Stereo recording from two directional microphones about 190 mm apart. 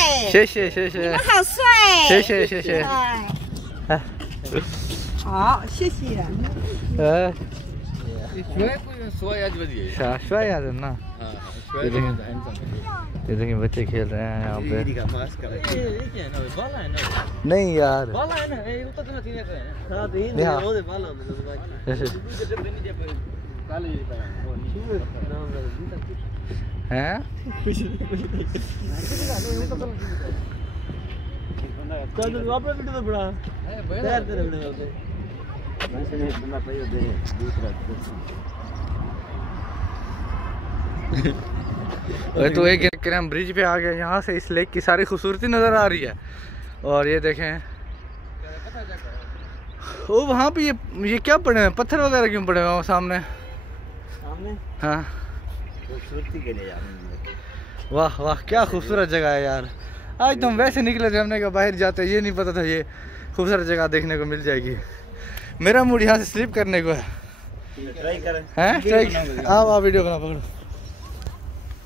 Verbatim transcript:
谢谢谢谢。你们好帅。谢谢谢谢。哎。好，谢谢。呃。帅不用说呀，就是。是啊，帅呀人呐。हाँ, ये देखिए बच्चे खेल रहे हैं यहाँ पे। नहीं यार हैं तो एक हम ब्रिज पे आ गए। यहाँ से इस लेक की सारी खूबसूरती नज़र आ रही है। और ये देखें वो वहाँ पे ये ये क्या पड़े हैं, पत्थर वगैरह क्यों पड़े हैं सामने सामने? हाँ खूबसूरती के लिए। वाह वाह क्या खूबसूरत जगह है यार। आज तो हम वैसे निकले थे, हमने कहा बाहर जाते, ये नहीं पता था ये खूबसूरत जगह देखने को मिल जाएगी। मेरा मूड यहाँ से स्लिप करने को है। ट्राई करें हैं? ट्राई आओ आप वीडियो बना पकड़ो।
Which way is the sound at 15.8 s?
90° left.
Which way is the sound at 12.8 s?
10° left (ahead or behind).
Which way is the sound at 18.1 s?
90° left.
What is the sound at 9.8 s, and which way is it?
Speech, 10° left (ahead or behind).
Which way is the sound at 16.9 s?
25° left (ahead or behind).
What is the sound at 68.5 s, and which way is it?
A man's voice, 5° left (ahead or behind).